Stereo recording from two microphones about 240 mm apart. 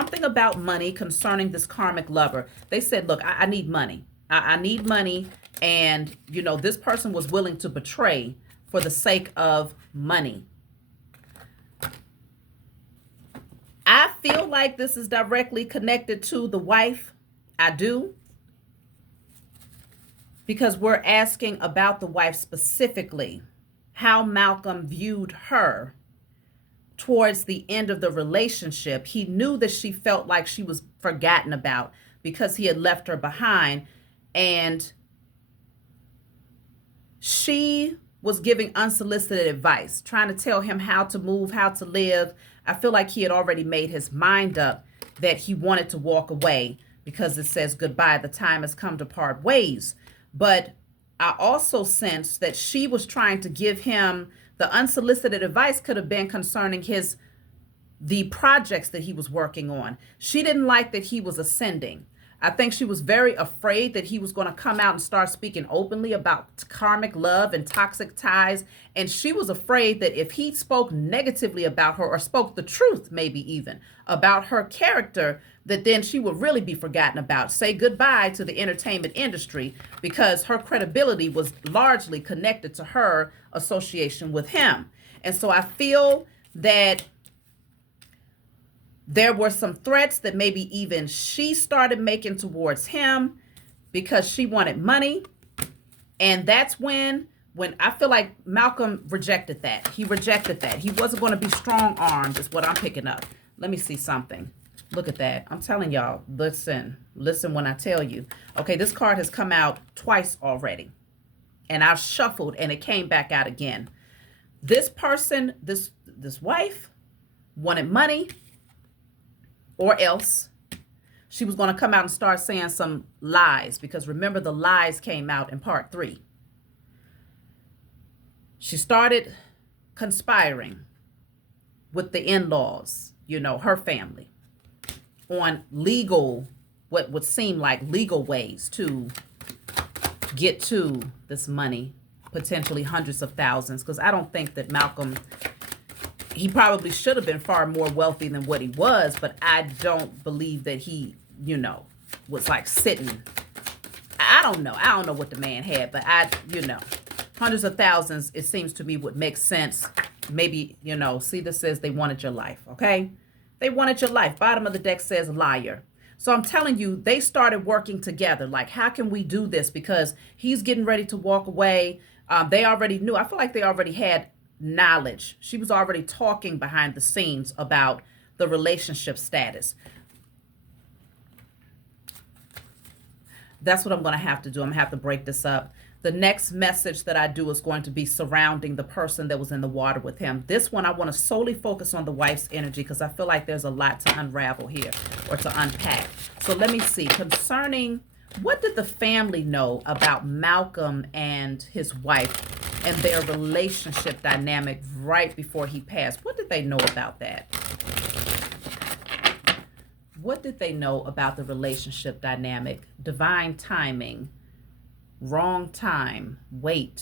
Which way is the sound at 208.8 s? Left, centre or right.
Right.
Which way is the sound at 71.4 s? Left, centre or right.
Centre.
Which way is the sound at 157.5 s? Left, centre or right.
Centre.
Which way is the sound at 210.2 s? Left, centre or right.
Centre.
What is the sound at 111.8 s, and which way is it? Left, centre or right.
Speech, centre.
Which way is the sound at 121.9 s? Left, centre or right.
Centre.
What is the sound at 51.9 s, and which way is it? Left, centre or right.
A woman's voice, centre.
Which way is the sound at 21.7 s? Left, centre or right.
Centre.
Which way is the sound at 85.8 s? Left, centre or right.
Centre.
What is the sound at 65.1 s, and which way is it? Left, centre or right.
A woman's voice, centre.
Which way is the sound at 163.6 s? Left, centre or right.
Centre.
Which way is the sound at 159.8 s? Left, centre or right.
Right.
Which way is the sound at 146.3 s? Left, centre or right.
Centre.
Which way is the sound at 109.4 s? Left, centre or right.
Centre.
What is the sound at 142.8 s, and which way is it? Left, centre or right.
Speech, centre.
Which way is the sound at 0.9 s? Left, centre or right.
Centre.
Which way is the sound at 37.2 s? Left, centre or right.
Centre.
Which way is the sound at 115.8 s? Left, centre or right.
Left.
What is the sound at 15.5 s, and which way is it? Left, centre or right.
Speech, centre.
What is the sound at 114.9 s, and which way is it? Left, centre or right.
Speech, centre.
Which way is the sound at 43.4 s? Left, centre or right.
Centre.